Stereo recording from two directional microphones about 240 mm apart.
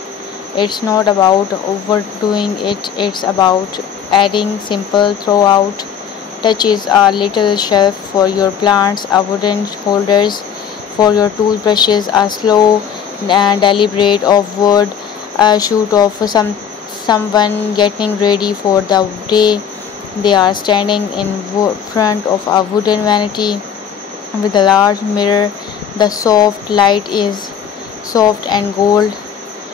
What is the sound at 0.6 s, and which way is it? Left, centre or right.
Speech, centre.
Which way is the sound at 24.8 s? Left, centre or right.
Centre.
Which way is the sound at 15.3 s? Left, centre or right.
Centre.